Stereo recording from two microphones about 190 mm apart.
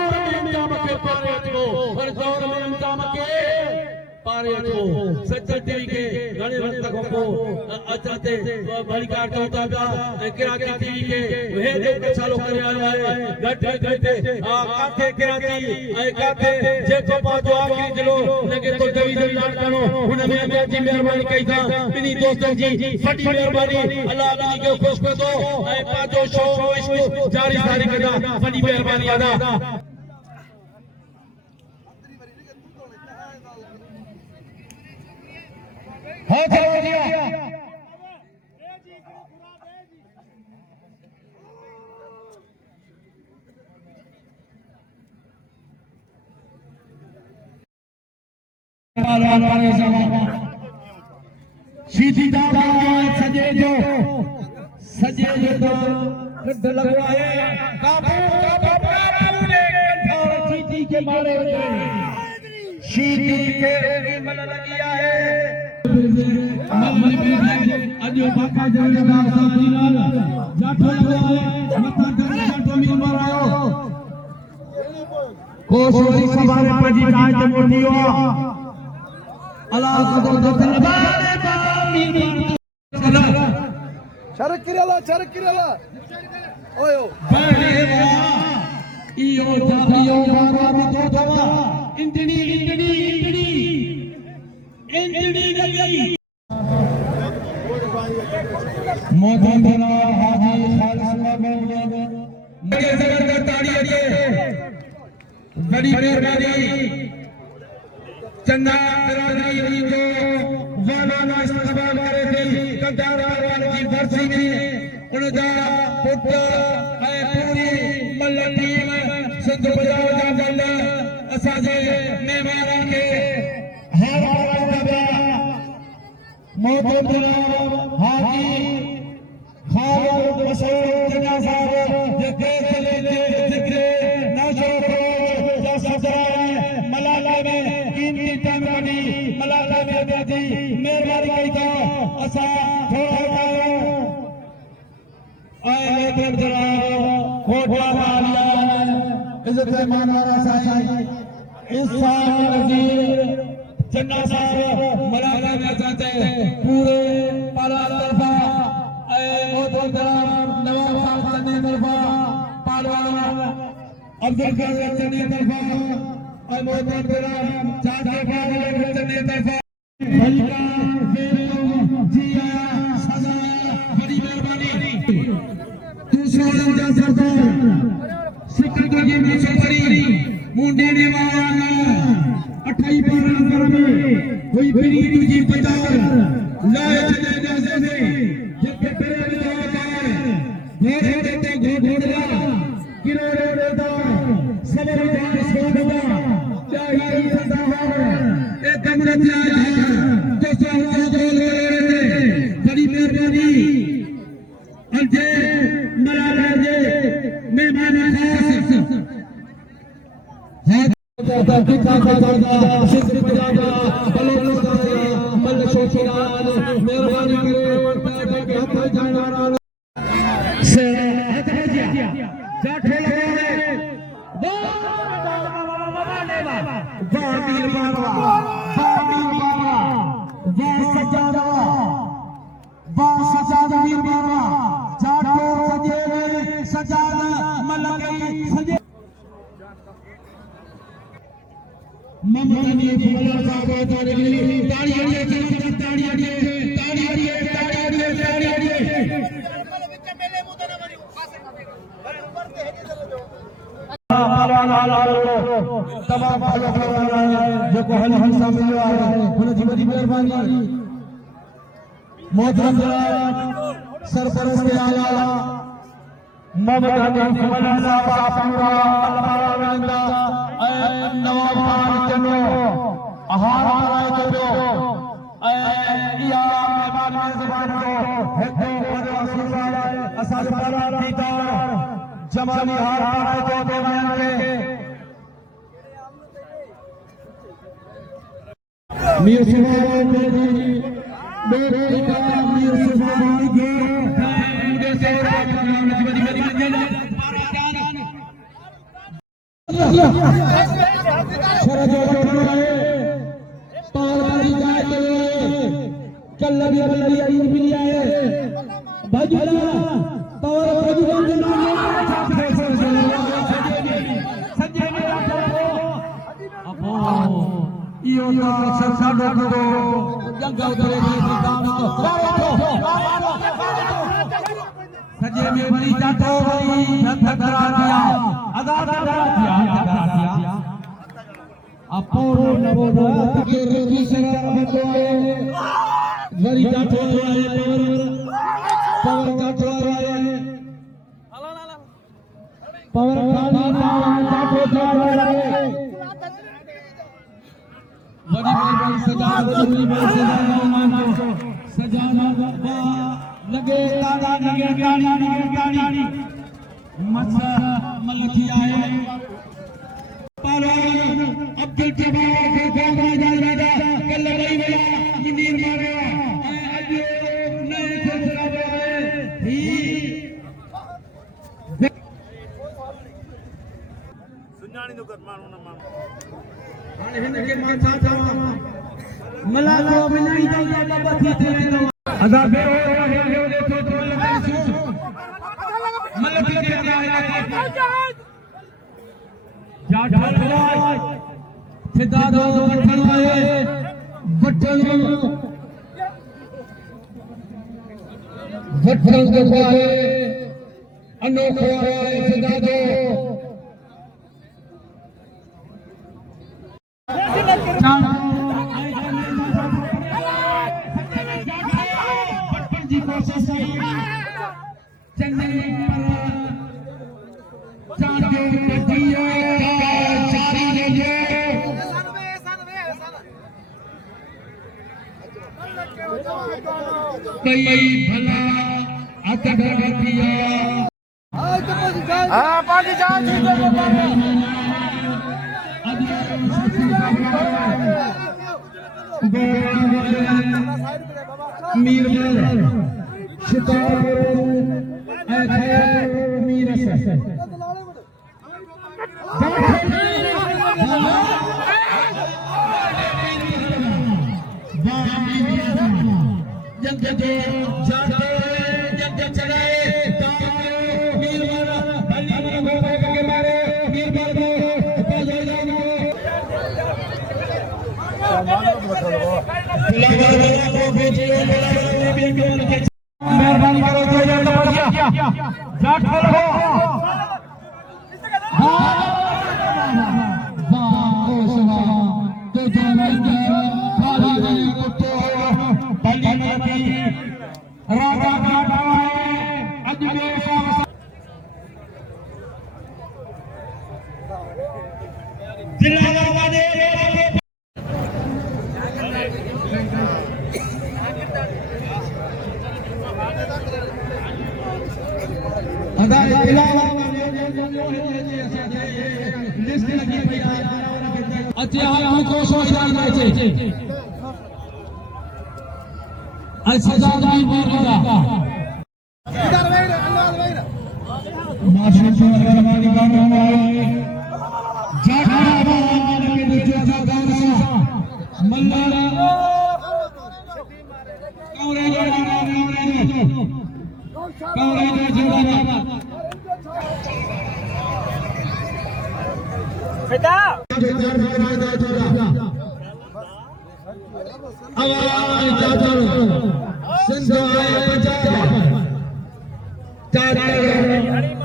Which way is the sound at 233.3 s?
50° right (ahead or behind).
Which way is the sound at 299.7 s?
20° left (ahead or behind).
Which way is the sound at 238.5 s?
30° right (ahead or behind).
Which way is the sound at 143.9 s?
50° left (ahead or behind).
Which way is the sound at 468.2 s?
25° left (ahead or behind).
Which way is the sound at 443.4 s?
25° left (ahead or behind).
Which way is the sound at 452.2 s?
55° right (ahead or behind).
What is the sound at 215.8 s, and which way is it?
A man's voice, 35° left (ahead or behind).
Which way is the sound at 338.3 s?
Centre (ahead or behind).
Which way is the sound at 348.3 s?
10° right (ahead or behind).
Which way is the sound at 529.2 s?
10° left (ahead or behind).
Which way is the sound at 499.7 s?
60° left (ahead or behind).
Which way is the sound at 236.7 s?
55° right (ahead or behind).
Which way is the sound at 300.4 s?
55° left (ahead or behind).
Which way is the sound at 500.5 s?
55° right (ahead or behind).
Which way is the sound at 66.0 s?
15° left (ahead or behind).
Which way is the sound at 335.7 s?
Centre (ahead or behind).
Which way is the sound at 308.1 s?
55° left (ahead or behind).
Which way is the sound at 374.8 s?
Centre (ahead or behind).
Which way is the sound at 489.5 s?
55° right (ahead or behind).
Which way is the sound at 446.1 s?
10° left (ahead or behind).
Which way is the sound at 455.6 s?
50° right (ahead or behind).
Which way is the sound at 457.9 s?
60° right (ahead or behind).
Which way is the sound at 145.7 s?
55° left (ahead or behind).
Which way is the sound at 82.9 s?
50° left (ahead or behind).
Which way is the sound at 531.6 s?
65° left (ahead or behind).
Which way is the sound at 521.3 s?
25° left (ahead or behind).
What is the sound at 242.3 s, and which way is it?
A man's voice, 55° left (ahead or behind).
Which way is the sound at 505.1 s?
50° left (ahead or behind).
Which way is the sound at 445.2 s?
10° left (ahead or behind).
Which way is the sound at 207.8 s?
50° left (ahead or behind).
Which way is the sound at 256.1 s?
15° left (ahead or behind).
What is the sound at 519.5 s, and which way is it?
Hubbub, 60° left (ahead or behind).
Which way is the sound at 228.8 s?
15° right (ahead or behind).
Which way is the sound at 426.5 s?
40° right (ahead or behind).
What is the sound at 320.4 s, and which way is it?
Music, 20° left (ahead or behind).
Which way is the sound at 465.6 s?
65° right (ahead or behind).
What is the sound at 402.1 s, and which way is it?
A man's voice, 50° right (ahead or behind).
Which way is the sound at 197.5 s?
60° left (ahead or behind).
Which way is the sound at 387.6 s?
10° right (ahead or behind).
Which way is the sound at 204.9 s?
55° left (ahead or behind).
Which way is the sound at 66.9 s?
25° left (ahead or behind).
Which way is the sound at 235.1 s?
50° right (ahead or behind).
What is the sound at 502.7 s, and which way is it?
Vehicle, 50° left (ahead or behind).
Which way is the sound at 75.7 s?
20° left (ahead or behind).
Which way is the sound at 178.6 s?
55° left (ahead or behind).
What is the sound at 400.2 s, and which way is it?
Music, 20° right (ahead or behind).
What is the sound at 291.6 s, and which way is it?
Speech, 50° right (ahead or behind).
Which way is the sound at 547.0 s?
20° left (ahead or behind).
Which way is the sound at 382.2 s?
60° right (ahead or behind).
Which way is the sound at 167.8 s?
50° left (ahead or behind).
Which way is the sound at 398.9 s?
20° right (ahead or behind).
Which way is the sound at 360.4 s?
65° left (ahead or behind).